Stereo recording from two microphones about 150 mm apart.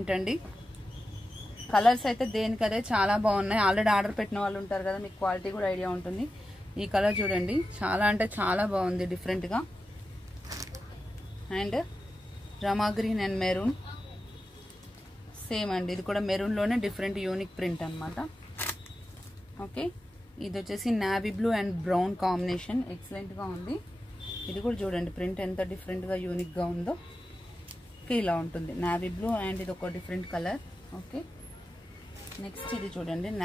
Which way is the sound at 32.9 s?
5° left (ahead or behind).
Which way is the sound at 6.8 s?
5° right (ahead or behind).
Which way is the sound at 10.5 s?
20° right (ahead or behind).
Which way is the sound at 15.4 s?
5° left (ahead or behind).